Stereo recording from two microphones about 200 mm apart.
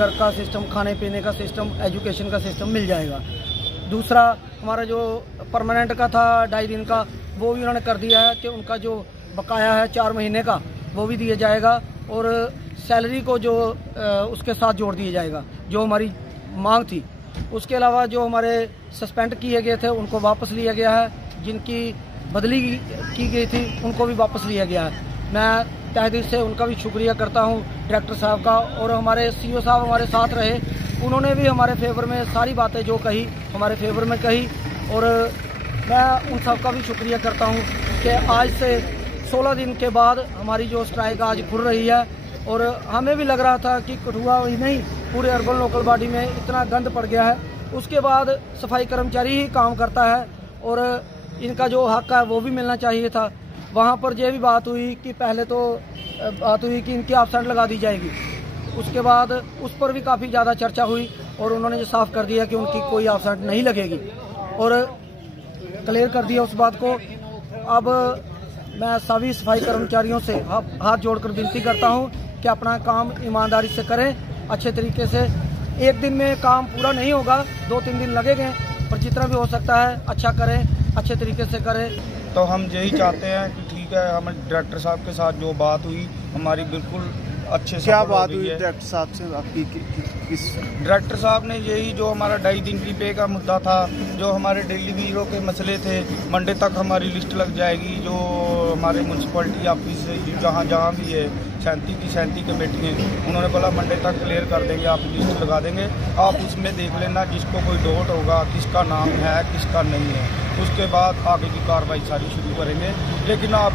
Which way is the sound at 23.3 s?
5° left (ahead or behind).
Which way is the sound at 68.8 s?
10° left (ahead or behind).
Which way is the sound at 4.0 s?
10° left (ahead or behind).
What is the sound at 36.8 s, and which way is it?
Speech, 60° left (ahead or behind).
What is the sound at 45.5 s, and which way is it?
Speech, 5° left (ahead or behind).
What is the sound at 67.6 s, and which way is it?
Speech, 10° left (ahead or behind).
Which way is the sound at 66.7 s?
30° left (ahead or behind).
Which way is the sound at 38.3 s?
10° left (ahead or behind).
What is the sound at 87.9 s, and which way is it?
Speech, 15° right (ahead or behind).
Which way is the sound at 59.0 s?
10° left (ahead or behind).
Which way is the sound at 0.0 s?
10° left (ahead or behind).